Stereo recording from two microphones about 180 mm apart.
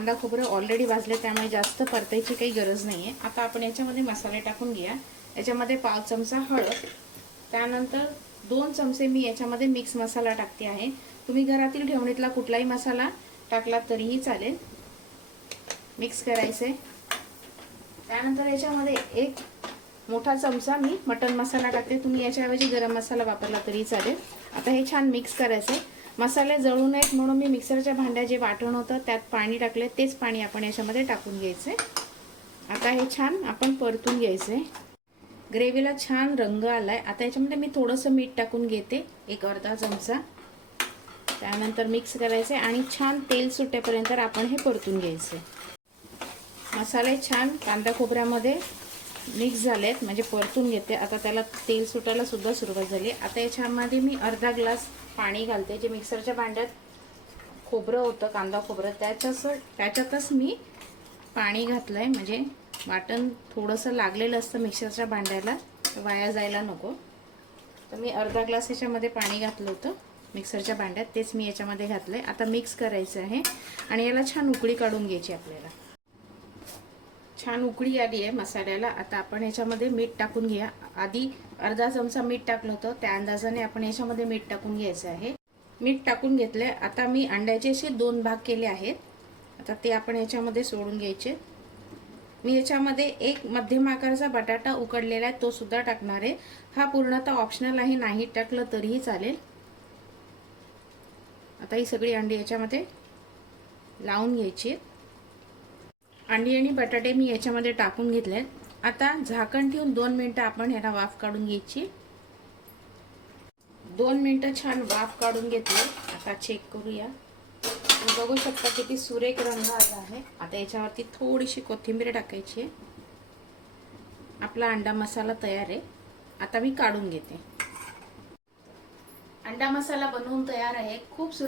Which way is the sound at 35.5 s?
50° right (ahead or behind).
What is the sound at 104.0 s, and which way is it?
Speech, 60° right (ahead or behind).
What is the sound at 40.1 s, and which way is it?
Dishes, 60° right (ahead or behind).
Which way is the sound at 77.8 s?
60° right (ahead or behind).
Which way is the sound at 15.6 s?
60° right (ahead or behind).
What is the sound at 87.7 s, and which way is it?
Speech, 50° right (ahead or behind).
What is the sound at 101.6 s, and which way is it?
Speech, 55° right (ahead or behind).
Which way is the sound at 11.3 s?
55° right (ahead or behind).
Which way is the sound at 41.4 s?
35° right (ahead or behind).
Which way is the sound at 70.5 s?
50° right (ahead or behind).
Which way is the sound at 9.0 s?
50° right (ahead or behind).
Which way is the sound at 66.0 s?
50° right (ahead or behind).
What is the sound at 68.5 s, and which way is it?
A woman's voice, 55° right (ahead or behind).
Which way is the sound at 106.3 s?
60° right (ahead or behind).